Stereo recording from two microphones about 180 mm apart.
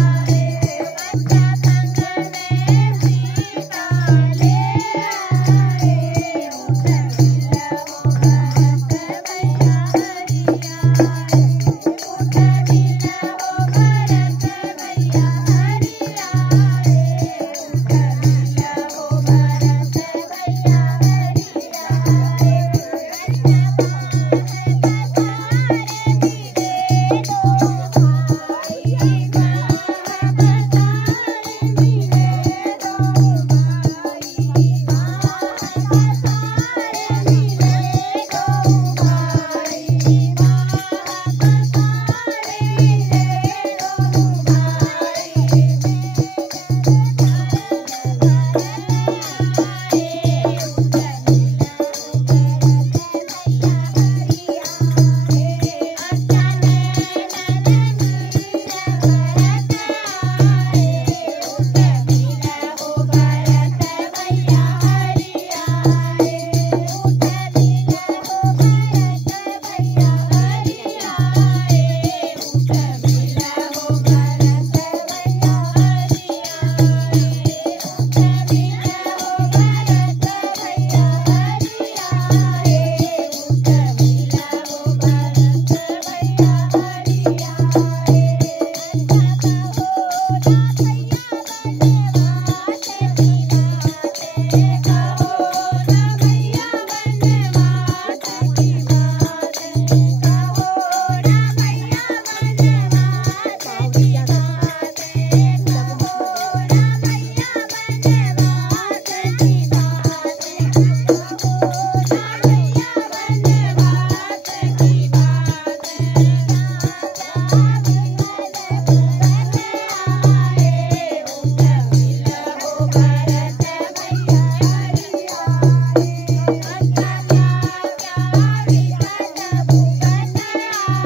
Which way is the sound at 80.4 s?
25° left (ahead or behind).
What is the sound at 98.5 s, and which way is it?
Music, 35° left (ahead or behind).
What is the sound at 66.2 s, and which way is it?
Music, 5° left (ahead or behind).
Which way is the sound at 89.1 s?
20° left (ahead or behind).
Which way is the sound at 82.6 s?
Centre (ahead or behind).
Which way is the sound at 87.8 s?
Centre (ahead or behind).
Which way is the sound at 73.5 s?
25° left (ahead or behind).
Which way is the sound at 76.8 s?
25° left (ahead or behind).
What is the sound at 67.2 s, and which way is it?
Music, 25° left (ahead or behind).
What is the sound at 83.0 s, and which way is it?
Music, 20° left (ahead or behind).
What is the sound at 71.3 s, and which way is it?
Music, 25° left (ahead or behind).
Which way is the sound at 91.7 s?
25° left (ahead or behind).